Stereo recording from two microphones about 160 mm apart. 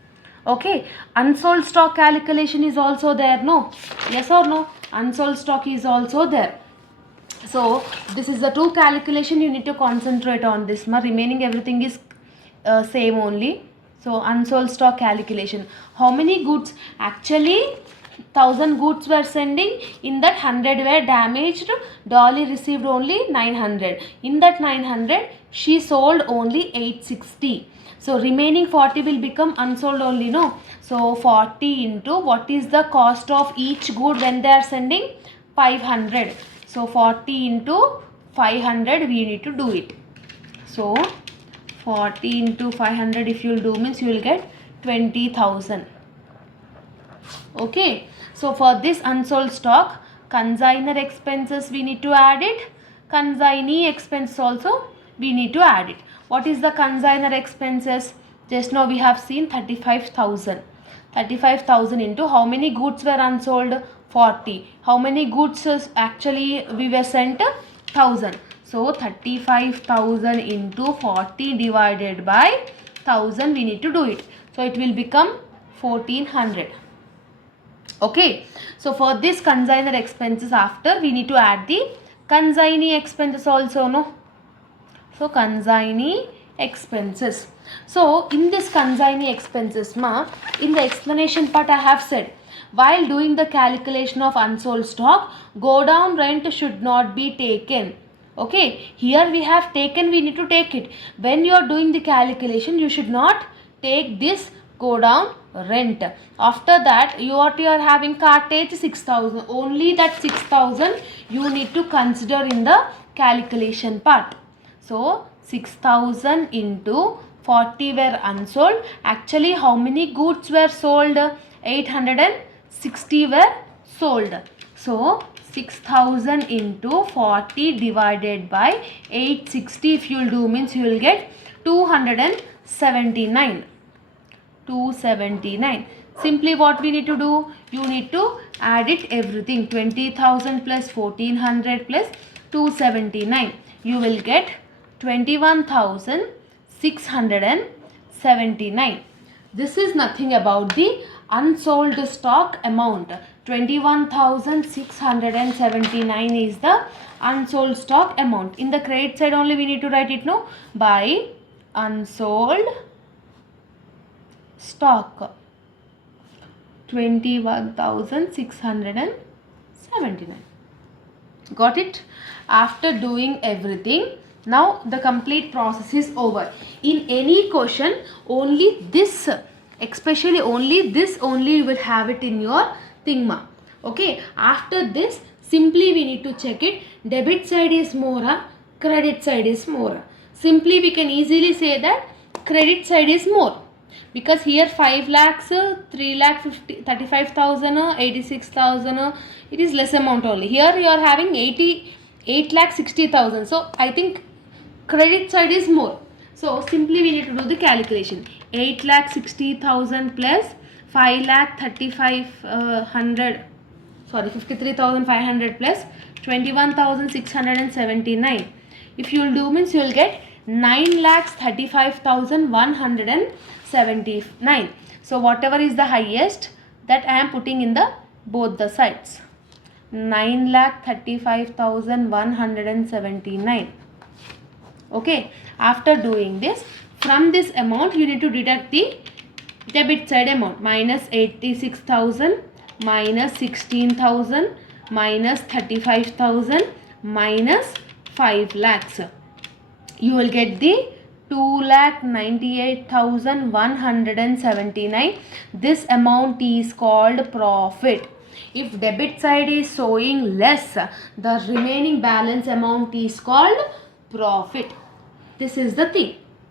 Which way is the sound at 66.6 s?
45° right (ahead or behind).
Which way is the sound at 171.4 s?
20° right (ahead or behind).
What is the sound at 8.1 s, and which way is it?
A woman's voice, 30° right (ahead or behind).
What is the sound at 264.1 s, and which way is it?
A woman's voice, 45° right (ahead or behind).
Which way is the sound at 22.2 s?
30° right (ahead or behind).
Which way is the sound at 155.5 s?
40° right (ahead or behind).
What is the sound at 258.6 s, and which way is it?
A woman's voice, 20° right (ahead or behind).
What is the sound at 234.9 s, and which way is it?
A woman's voice, 50° right (ahead or behind).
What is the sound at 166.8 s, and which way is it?
A woman's voice, 55° right (ahead or behind).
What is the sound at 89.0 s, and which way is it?
A woman's voice, 30° right (ahead or behind).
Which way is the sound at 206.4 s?
45° right (ahead or behind).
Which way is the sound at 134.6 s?
50° right (ahead or behind).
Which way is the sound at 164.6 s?
50° right (ahead or behind).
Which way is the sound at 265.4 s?
30° right (ahead or behind).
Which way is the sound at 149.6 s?
30° right (ahead or behind).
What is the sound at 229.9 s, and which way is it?
A woman's voice, 50° right (ahead or behind).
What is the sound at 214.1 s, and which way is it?
A woman's voice, 30° right (ahead or behind).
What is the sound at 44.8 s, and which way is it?
A woman's voice, 45° right (ahead or behind).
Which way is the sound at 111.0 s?
40° right (ahead or behind).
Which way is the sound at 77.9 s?
15° right (ahead or behind).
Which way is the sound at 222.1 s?
40° right (ahead or behind).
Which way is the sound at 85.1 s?
50° right (ahead or behind).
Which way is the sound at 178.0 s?
30° right (ahead or behind).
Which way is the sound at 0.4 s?
10° right (ahead or behind).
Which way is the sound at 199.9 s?
40° right (ahead or behind).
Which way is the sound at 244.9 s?
45° right (ahead or behind).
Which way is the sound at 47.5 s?
35° right (ahead or behind).